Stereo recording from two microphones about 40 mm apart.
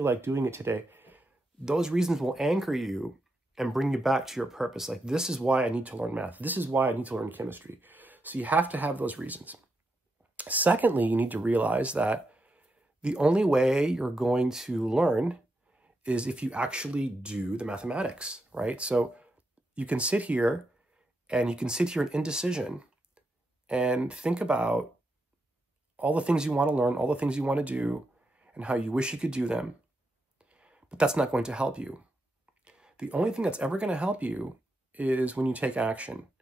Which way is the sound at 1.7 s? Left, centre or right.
Centre.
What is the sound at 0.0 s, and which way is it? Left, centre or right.
Speech, right.